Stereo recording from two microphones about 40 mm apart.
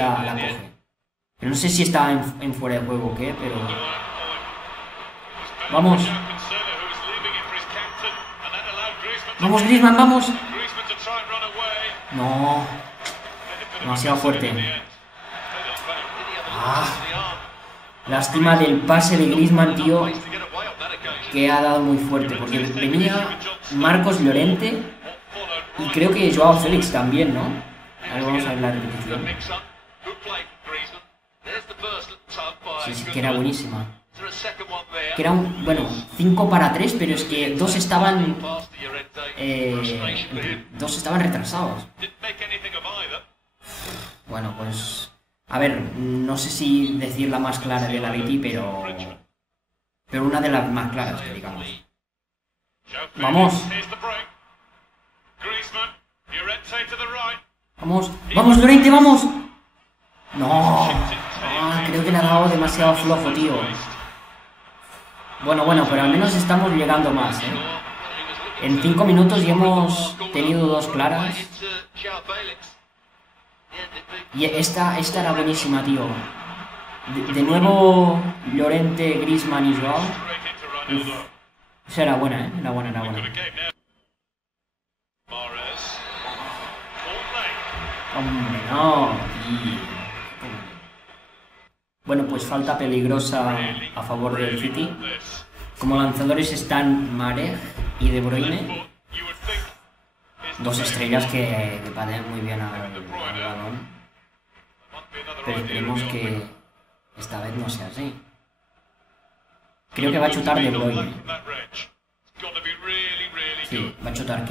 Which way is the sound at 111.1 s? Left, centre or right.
Left.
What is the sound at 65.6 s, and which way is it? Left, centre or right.
A man's voice, left.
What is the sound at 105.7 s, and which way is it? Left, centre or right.
A man's voice, centre.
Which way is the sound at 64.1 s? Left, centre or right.
Left.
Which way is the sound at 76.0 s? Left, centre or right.
Left.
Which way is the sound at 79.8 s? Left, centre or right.
Left.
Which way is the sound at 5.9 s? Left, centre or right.
Centre.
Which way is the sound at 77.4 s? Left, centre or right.
Centre.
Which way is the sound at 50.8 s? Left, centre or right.
Centre.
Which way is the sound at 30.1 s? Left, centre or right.
Left.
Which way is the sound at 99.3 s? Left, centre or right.
Centre.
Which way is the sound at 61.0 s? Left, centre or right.
Left.